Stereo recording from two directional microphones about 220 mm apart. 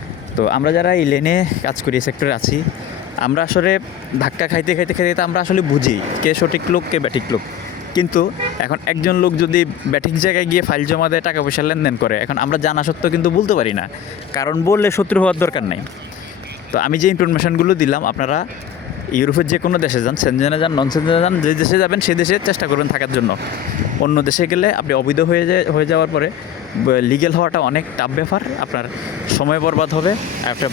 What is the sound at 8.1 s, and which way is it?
Speech, 40° left (ahead or behind).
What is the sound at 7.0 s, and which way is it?
Speech, 20° left (ahead or behind).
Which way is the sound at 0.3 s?
45° left (ahead or behind).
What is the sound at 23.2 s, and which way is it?
Speech, 45° left (ahead or behind).